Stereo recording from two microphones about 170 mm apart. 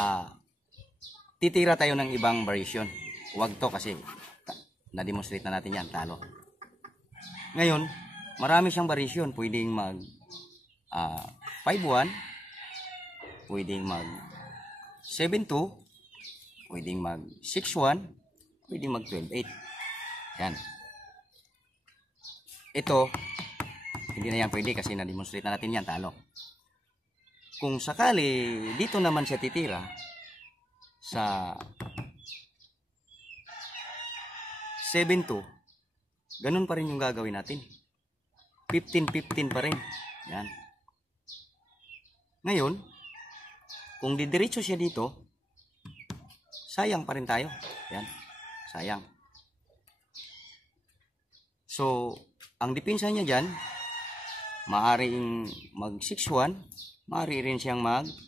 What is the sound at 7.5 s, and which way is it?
Speech, 10° left (ahead or behind).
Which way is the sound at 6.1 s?
40° right (ahead or behind).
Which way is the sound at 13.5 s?
Centre (ahead or behind).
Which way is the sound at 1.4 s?
Centre (ahead or behind).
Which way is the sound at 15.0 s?
5° left (ahead or behind).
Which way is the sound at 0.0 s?
5° left (ahead or behind).